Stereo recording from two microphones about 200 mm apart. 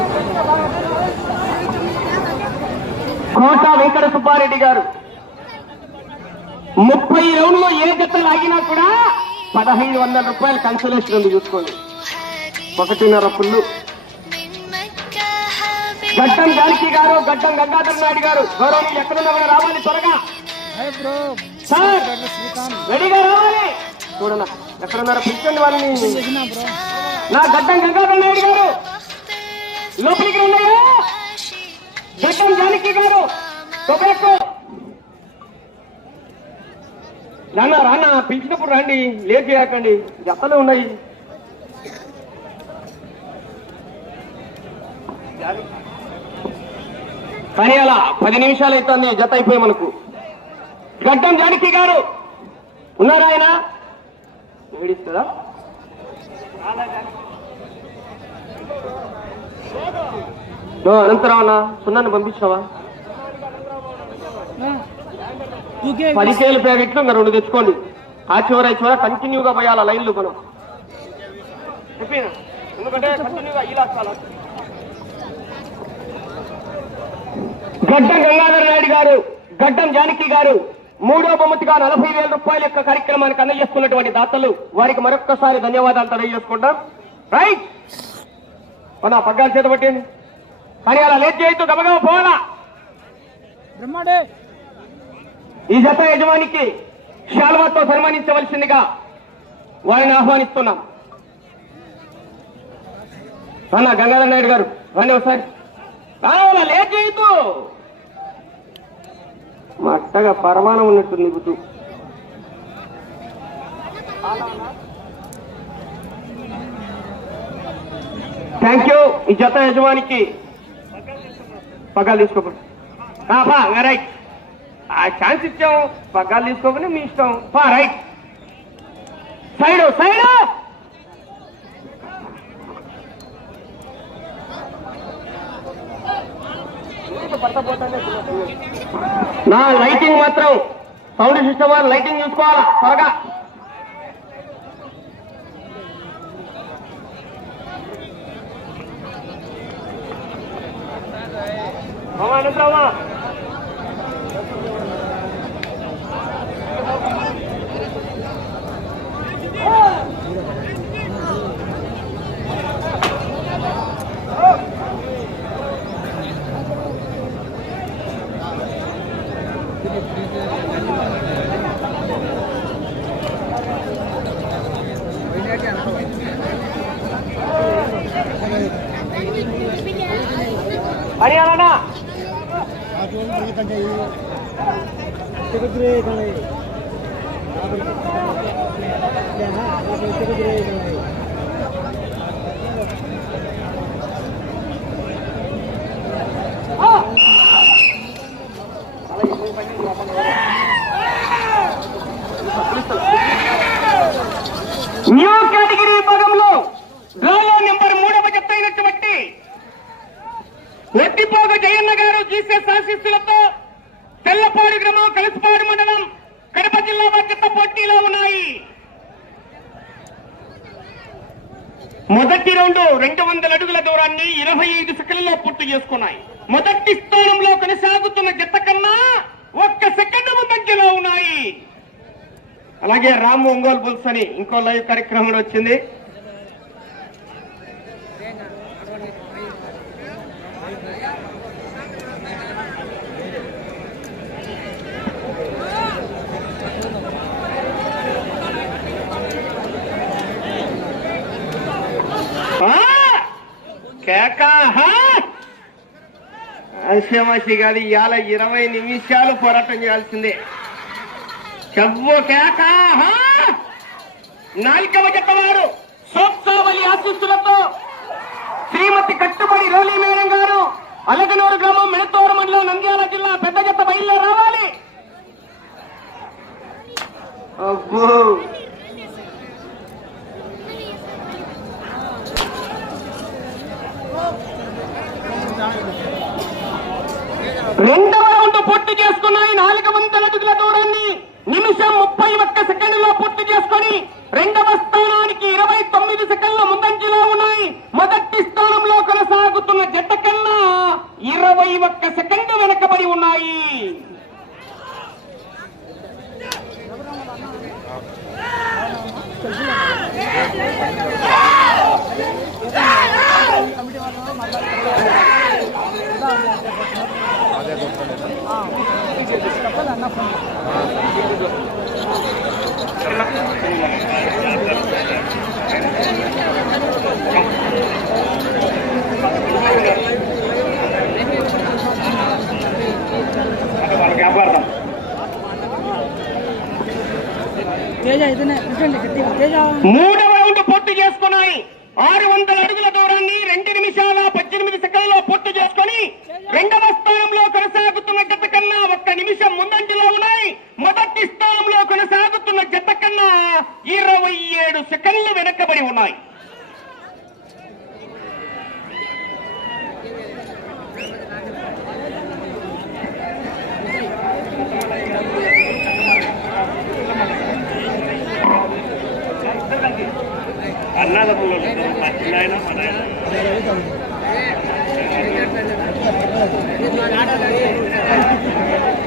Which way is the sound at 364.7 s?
40° left (ahead or behind).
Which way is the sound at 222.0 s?
40° left (ahead or behind).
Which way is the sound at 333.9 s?
40° left (ahead or behind).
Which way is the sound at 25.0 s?
Centre (ahead or behind).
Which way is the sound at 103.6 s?
30° right (ahead or behind).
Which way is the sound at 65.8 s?
40° right (ahead or behind).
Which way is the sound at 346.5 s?
40° left (ahead or behind).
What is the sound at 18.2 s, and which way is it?
A man's voice, 25° right (ahead or behind).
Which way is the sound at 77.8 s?
30° right (ahead or behind).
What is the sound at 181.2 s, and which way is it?
Speech, 35° right (ahead or behind).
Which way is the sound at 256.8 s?
40° left (ahead or behind).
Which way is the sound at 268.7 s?
Centre (ahead or behind).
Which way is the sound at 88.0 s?
45° right (ahead or behind).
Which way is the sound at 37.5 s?
35° right (ahead or behind).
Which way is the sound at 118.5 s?
35° right (ahead or behind).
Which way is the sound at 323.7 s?
40° left (ahead or behind).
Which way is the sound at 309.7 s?
10° right (ahead or behind).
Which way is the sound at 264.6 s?
45° left (ahead or behind).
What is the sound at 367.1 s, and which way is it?
Chatter, 50° left (ahead or behind).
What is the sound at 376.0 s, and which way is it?
Chatter, 55° left (ahead or behind).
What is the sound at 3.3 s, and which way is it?
A man's voice, 30° right (ahead or behind).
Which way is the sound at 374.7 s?
40° left (ahead or behind).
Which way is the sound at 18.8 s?
35° right (ahead or behind).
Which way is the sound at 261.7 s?
45° left (ahead or behind).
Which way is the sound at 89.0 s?
35° right (ahead or behind).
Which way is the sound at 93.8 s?
20° right (ahead or behind).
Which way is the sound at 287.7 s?
25° right (ahead or behind).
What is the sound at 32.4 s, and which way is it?
A man's voice, 35° right (ahead or behind).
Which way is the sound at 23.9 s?
Centre (ahead or behind).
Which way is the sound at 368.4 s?
40° left (ahead or behind).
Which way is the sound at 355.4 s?
40° left (ahead or behind).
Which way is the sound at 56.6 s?
35° right (ahead or behind).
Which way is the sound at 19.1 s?
20° right (ahead or behind).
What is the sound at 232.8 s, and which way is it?
A man's voice, 40° left (ahead or behind).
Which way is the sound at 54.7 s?
25° right (ahead or behind).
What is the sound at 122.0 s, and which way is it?
A man's voice, 35° right (ahead or behind).